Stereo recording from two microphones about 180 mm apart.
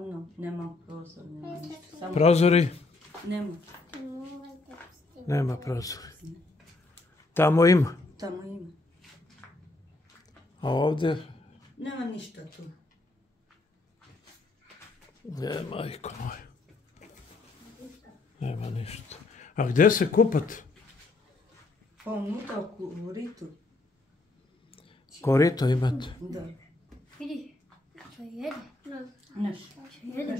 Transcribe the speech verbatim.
No, nemám prozor, nemám nič. Prozory? Nemám. Nema prozor. Tamo ima? Tamo ima. A ovdje? Nema ništa tu. Ne, majko moja. Nema ništa. A gdje se kupat? Pa unutra u koritu. Korito imate? Da. Vidi, to jede. Neš. Jede.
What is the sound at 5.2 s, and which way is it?
Speech, 15° left (ahead or behind).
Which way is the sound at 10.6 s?
25° left (ahead or behind).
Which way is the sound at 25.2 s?
15° left (ahead or behind).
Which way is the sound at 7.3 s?
15° left (ahead or behind).